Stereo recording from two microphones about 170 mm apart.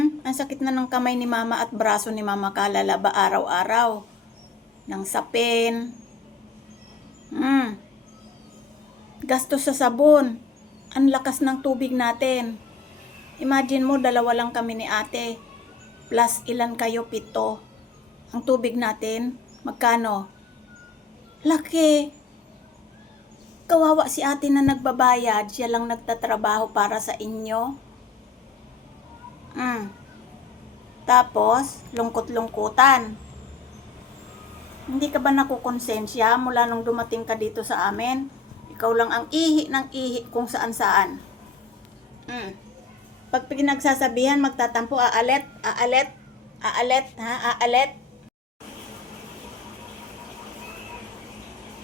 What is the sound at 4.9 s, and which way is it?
A woman's voice, centre (ahead or behind).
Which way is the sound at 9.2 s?
5° right (ahead or behind).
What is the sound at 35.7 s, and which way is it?
A woman's voice, 10° right (ahead or behind).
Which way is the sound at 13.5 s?
5° right (ahead or behind).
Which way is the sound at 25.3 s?
5° right (ahead or behind).